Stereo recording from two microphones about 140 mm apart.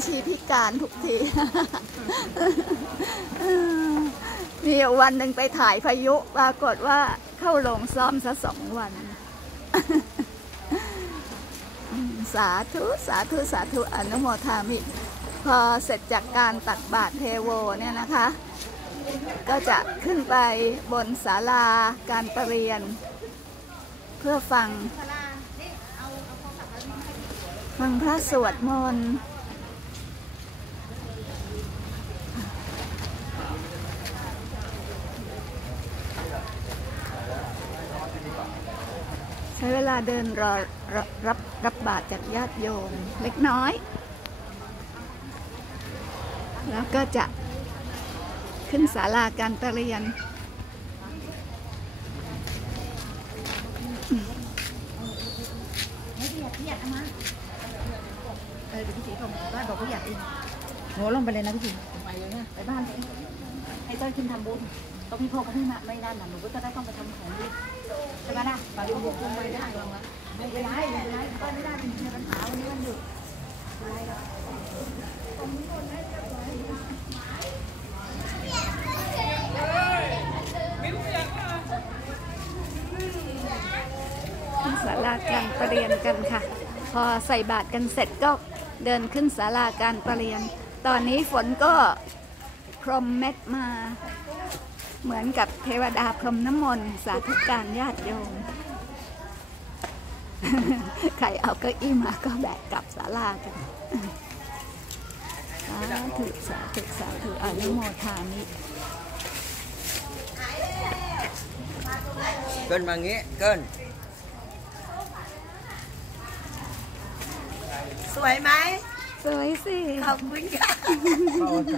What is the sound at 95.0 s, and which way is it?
Speech, 15° left (ahead or behind).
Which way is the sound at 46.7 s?
Centre (ahead or behind).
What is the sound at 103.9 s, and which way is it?
Music, 20° left (ahead or behind).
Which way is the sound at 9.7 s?
20° left (ahead or behind).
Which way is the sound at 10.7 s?
20° left (ahead or behind).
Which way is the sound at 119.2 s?
20° left (ahead or behind).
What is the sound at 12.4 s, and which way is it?
Speech, 20° left (ahead or behind).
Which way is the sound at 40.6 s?
10° left (ahead or behind).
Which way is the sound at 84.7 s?
15° left (ahead or behind).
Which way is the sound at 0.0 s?
25° left (ahead or behind).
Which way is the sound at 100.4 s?
20° left (ahead or behind).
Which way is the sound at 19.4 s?
20° left (ahead or behind).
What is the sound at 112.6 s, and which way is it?
Speech, centre (ahead or behind).